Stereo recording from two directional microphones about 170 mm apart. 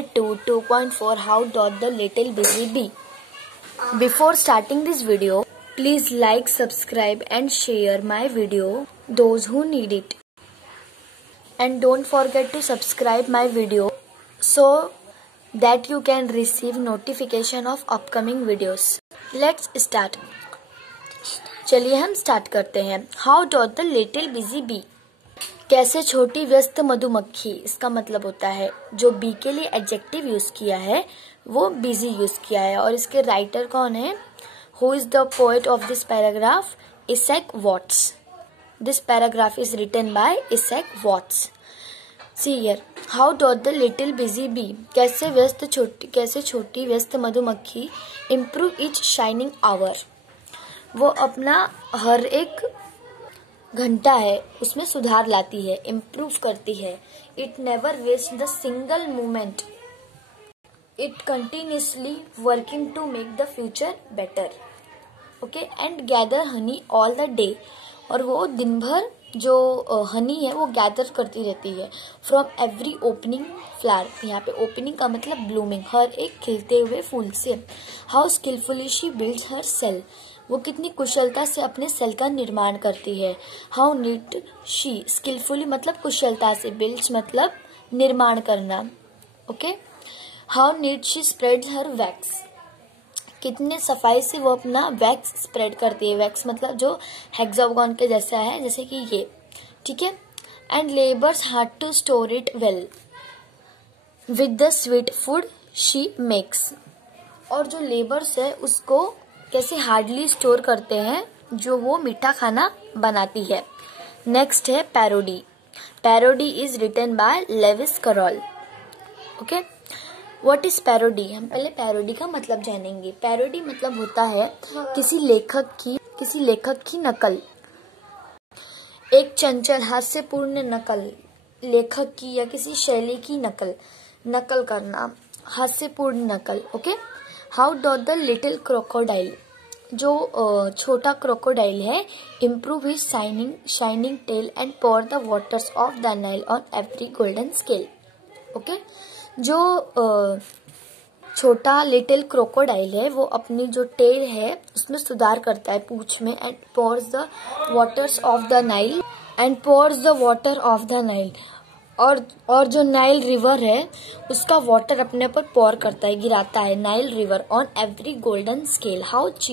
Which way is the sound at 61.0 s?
30° left (ahead or behind).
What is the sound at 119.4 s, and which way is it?
A woman's voice, 30° left (ahead or behind).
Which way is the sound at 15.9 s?
30° left (ahead or behind).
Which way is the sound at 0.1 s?
30° left (ahead or behind).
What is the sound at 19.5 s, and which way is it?
A woman's voice, 90° left.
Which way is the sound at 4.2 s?
25° left (ahead or behind).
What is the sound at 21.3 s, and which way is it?
A woman's voice, 30° left (ahead or behind).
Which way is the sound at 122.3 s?
40° left (ahead or behind).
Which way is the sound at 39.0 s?
35° left (ahead or behind).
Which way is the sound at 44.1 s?
35° left (ahead or behind).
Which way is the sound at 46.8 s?
30° left (ahead or behind).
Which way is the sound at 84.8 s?
30° left (ahead or behind).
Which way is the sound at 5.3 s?
30° left (ahead or behind).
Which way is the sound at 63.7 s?
35° left (ahead or behind).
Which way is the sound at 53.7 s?
30° left (ahead or behind).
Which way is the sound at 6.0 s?
35° left (ahead or behind).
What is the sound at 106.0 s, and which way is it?
A woman's voice, 25° left (ahead or behind).